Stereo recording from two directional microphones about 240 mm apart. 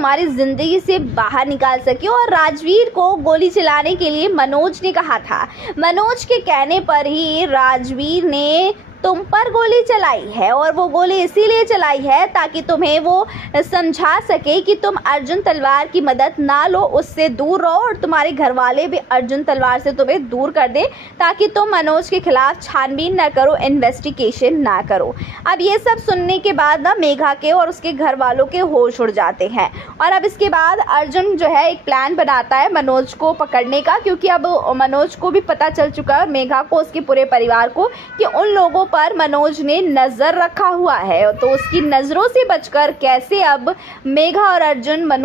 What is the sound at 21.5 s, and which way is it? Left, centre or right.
A woman's voice, centre.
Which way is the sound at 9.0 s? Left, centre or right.
Centre.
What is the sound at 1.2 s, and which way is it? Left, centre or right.
A woman's voice, centre.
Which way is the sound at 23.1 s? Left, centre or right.
Centre.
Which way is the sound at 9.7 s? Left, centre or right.
Centre.